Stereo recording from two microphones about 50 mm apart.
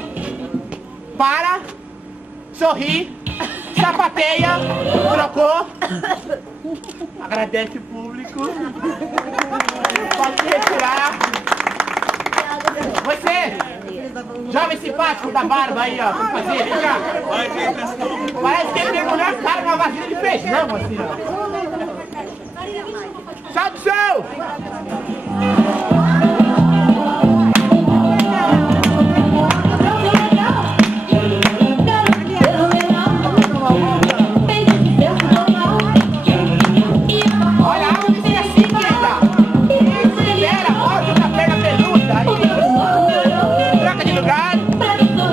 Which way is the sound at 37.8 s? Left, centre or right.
Right.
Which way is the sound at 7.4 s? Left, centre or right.
Centre.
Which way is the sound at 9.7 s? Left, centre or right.
Right.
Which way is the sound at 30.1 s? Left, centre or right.
Centre.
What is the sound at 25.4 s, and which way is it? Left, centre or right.
Music, right.